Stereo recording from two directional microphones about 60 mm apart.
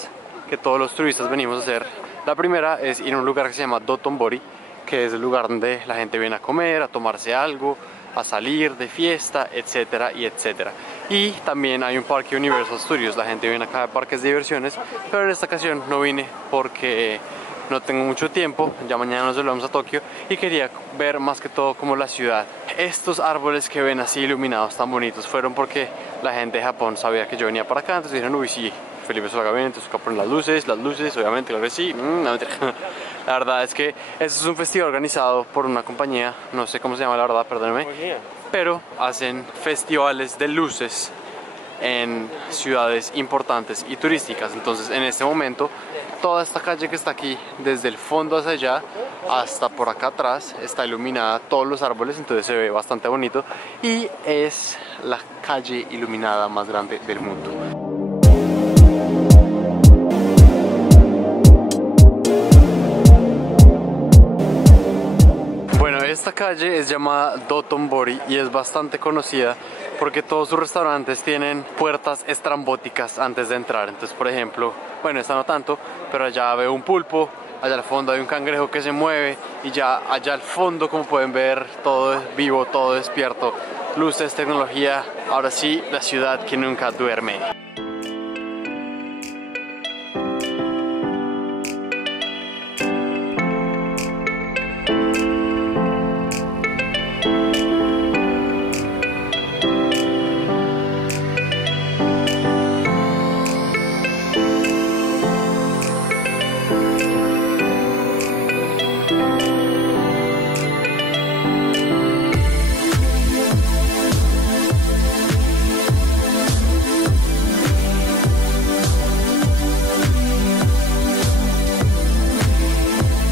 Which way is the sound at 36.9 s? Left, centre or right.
Centre.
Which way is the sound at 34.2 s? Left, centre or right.
Right.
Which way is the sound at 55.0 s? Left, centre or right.
Centre.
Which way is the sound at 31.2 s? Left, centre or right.
Centre.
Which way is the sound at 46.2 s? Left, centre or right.
Centre.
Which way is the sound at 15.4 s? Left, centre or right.
Right.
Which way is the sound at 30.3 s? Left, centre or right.
Right.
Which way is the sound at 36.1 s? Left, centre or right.
Right.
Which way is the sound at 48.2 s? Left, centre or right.
Centre.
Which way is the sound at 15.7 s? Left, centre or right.
Centre.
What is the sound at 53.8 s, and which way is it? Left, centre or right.
Speech, right.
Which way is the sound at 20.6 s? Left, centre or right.
Right.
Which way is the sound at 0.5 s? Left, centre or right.
Right.